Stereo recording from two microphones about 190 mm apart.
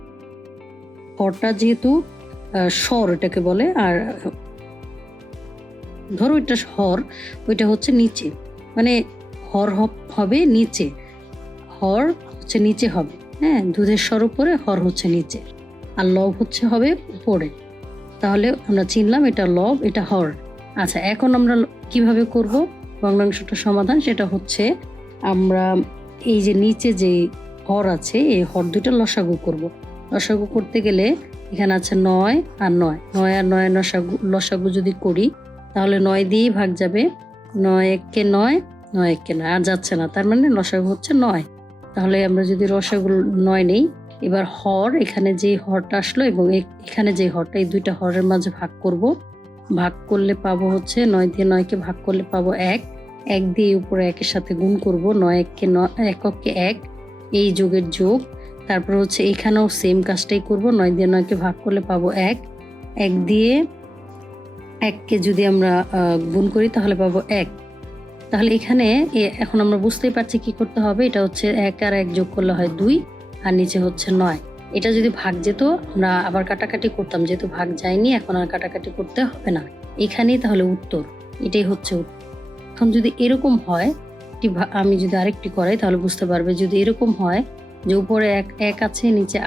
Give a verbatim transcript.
করটা যেহেতু স্বর এটাকে বলে, আর ধরো এটা হর, ওইটা হচ্ছে নিচে, মানে হর হবে নিচে, হর হচ্ছে নিচে হবে, হ্যাঁ, দুধের স্বর উপরে, হর হচ্ছে নিচে, আর লব হচ্ছে হবে উপরে। তাহলে আমরা চিনলাম এটা লব, এটা হর। আচ্ছা, এখন আমরা কিভাবে করব ভগ্নাংশটা সমাধান? সেটা হচ্ছে আমরা এই যে নিচে যে হর আছে, এই হর দুইটা লসাগু করব। লসাগু করতে গেলে এখানে আছে নয় আর নয়, নয় আর নয় লসাগু লসাগু যদি করি তাহলে নয় দিয়েই ভাগ যাবে, নয় এককে নয়, নয় এককে নয়, আর যাচ্ছে না, তার মানে লসাগু হচ্ছে নয়। তাহলে আমরা যদি লসাগু নয় নেই, এবার হর, এখানে যে হরটা আসলো এবং এখানে যে হরটা, এই দুইটা হরের মাঝে ভাগ করব। ভাগ করলে পাবো হচ্ছে নয় দিয়ে নয়কে ভাগ করলে পাবো এক, এক দিয়ে উপরে একের সাথে গুণ করব, নয় এককে নয়, এককে এক, এই যোগের যোগ। তারপর হচ্ছে এখানেও সেম কাজটাই করব, নয় দিয়ে নয়কে ভাগ করলে পাবো এক, এক দিয়ে এককে যদি আমরা গুণ করি তাহলে পাবো এক। তাহলে এখানে এখন আমরা বুঝতেই পারছি কি করতে হবে। এটা হচ্ছে এক আর এক যোগ করলে হয় দুই, আর নিচে হচ্ছে নয়। এটা যদি ভাগ যেত আমরা আবার কাটাকাটি করতাম, যেহেতু ভাগ যায়নি এখন আর কাটাকাটি করতে হবে না, এখানেই তাহলে উত্তর, এটাই হচ্ছে উত্তর। এখন যদি এরকম হয়, আমি যদি আরেকটি করাই তাহলে বুঝতে পারবে, যদি এরকম হয় যে উপরে এক এক আছে, নিচে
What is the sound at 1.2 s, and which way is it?
Speech, 5° left (ahead or behind).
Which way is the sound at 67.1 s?
Centre (ahead or behind).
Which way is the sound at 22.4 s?
10° right (ahead or behind).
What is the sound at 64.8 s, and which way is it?
Speech, 5° right (ahead or behind).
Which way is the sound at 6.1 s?
10° left (ahead or behind).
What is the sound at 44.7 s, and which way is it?
Speech, centre (ahead or behind).